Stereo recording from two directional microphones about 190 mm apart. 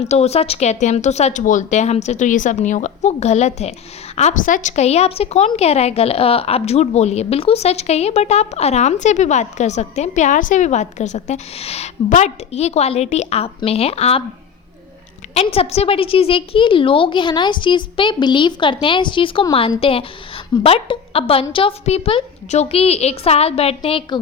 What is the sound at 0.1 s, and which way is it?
A woman's voice, 35° left (ahead or behind).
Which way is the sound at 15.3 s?
30° left (ahead or behind).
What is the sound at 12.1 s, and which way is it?
A woman's voice, 35° left (ahead or behind).